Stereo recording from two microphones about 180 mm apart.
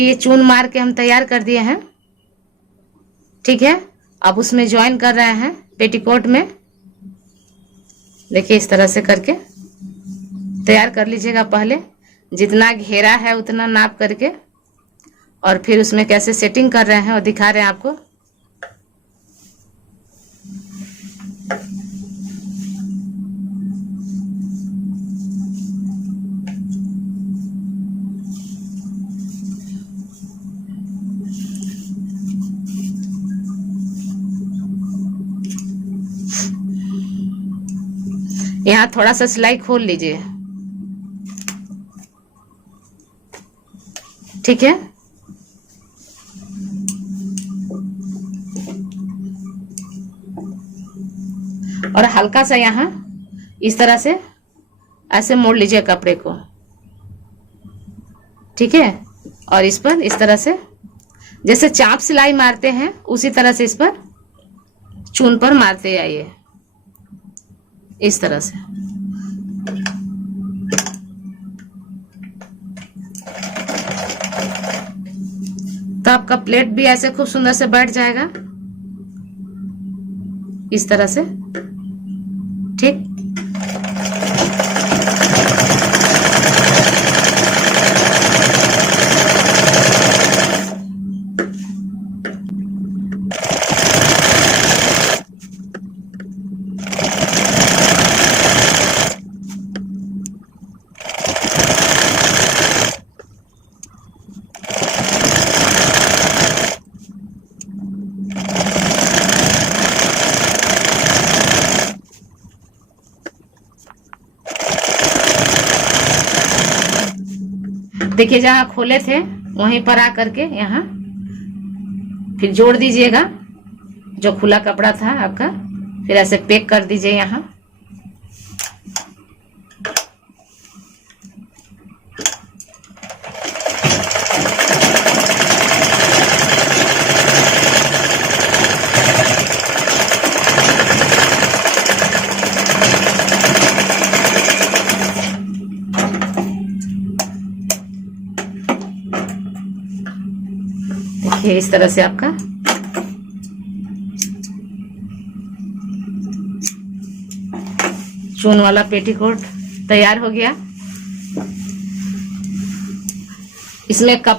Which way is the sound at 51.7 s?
45° right (ahead or behind).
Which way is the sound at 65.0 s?
60° right (ahead or behind).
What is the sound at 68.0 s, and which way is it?
A woman's voice, 60° right (ahead or behind).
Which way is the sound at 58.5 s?
50° right (ahead or behind).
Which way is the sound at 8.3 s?
55° right (ahead or behind).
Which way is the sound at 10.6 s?
55° right (ahead or behind).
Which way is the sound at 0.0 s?
55° right (ahead or behind).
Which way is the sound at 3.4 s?
55° right (ahead or behind).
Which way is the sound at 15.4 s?
55° right (ahead or behind).